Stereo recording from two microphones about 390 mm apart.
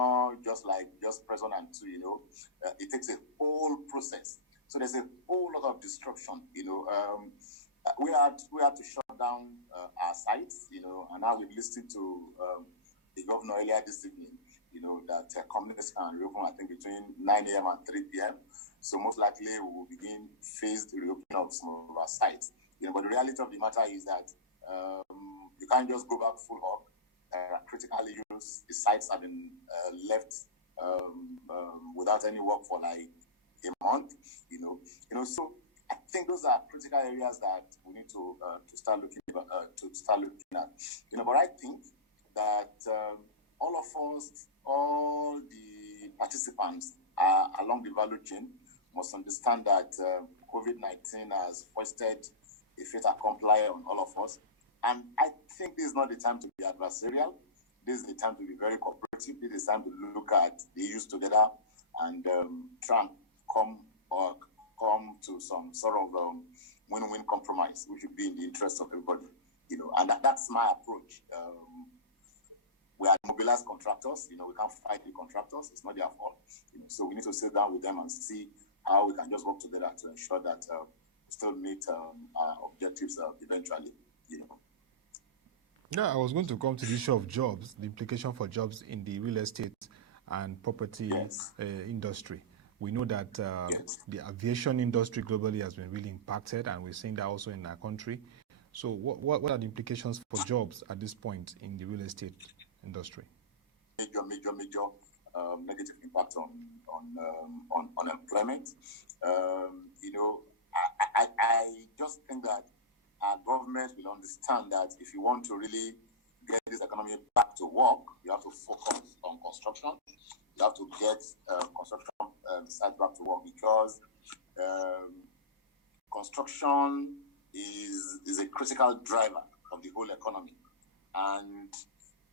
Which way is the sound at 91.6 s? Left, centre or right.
Right.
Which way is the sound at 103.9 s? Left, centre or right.
Left.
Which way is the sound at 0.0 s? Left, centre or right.
Left.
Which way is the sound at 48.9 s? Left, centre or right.
Left.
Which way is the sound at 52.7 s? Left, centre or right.
Left.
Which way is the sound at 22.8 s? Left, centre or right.
Left.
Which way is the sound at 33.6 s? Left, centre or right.
Left.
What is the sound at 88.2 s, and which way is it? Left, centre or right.
Speech, right.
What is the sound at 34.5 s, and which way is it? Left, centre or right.
Speech, left.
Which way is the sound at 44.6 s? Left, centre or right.
Left.